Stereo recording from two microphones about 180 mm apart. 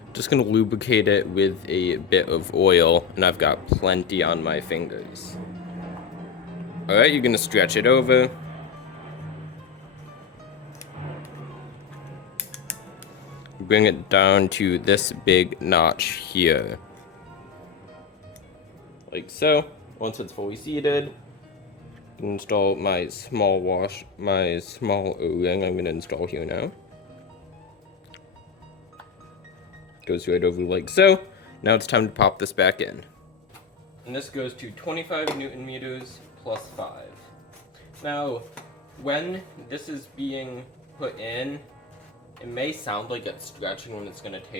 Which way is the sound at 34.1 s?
30° left (ahead or behind).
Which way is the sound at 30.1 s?
65° left (ahead or behind).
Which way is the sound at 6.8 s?
75° left (ahead or behind).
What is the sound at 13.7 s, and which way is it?
Speech, 75° left (ahead or behind).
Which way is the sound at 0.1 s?
75° left (ahead or behind).